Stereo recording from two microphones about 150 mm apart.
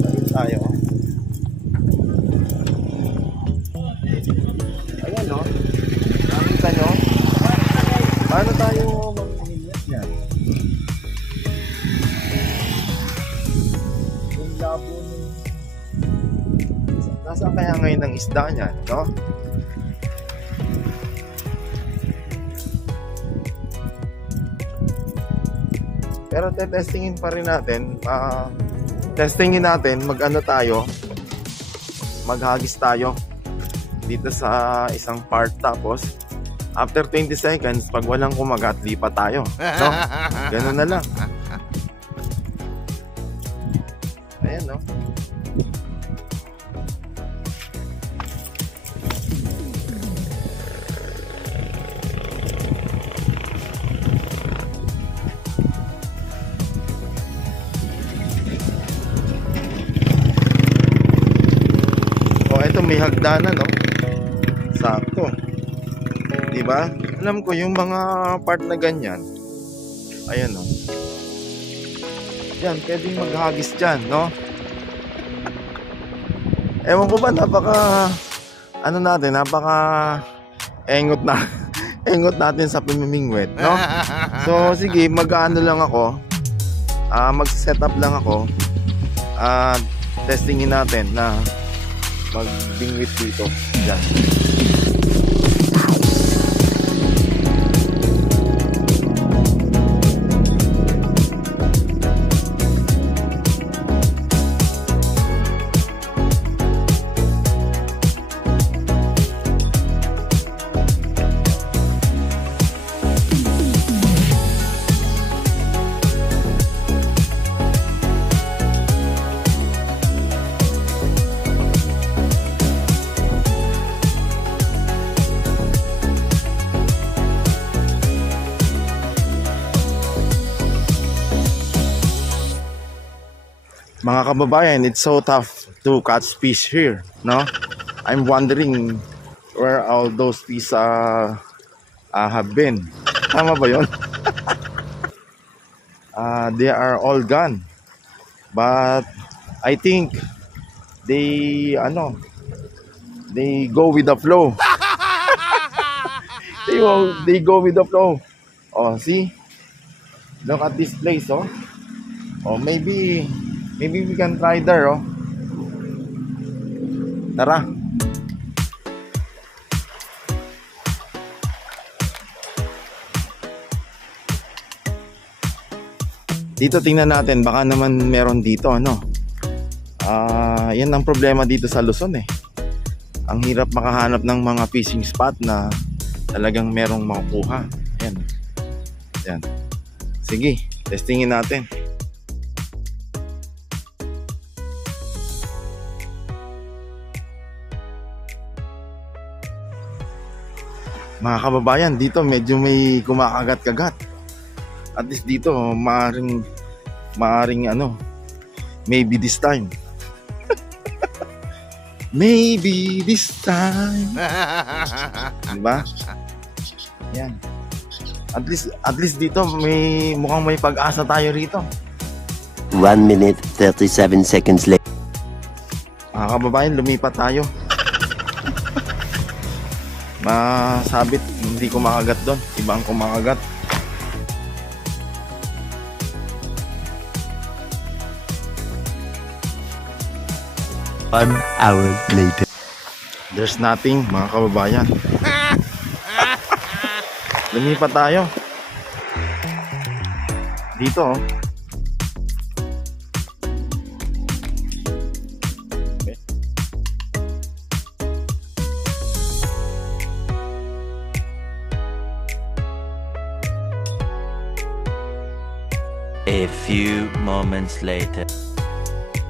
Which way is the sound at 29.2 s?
10° left (ahead or behind).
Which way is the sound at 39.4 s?
Centre (ahead or behind).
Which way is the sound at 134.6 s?
25° left (ahead or behind).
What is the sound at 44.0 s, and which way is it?
Music, centre (ahead or behind).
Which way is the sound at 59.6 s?
50° left (ahead or behind).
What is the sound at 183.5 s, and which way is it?
Speech, 15° left (ahead or behind).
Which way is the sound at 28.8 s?
5° right (ahead or behind).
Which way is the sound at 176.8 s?
30° left (ahead or behind).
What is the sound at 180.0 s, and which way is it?
Music, 45° left (ahead or behind).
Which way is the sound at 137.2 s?
Centre (ahead or behind).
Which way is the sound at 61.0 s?
25° right (ahead or behind).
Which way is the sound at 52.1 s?
45° left (ahead or behind).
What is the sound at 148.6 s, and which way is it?
Speech, 5° left (ahead or behind).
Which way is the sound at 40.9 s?
Centre (ahead or behind).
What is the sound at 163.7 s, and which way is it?
Speech, 10° left (ahead or behind).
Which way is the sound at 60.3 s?
20° left (ahead or behind).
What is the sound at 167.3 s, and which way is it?
Speech, 10° left (ahead or behind).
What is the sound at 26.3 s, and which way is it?
Speech, 20° left (ahead or behind).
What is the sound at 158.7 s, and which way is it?
Speech, 25° right (ahead or behind).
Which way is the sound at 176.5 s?
20° left (ahead or behind).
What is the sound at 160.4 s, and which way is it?
Speech, 35° right (ahead or behind).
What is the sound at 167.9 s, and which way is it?
Music, centre (ahead or behind).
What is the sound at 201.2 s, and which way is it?
Speech, 5° left (ahead or behind).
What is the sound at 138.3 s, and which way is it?
Speech, 25° left (ahead or behind).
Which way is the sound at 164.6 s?
5° right (ahead or behind).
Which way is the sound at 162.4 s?
30° right (ahead or behind).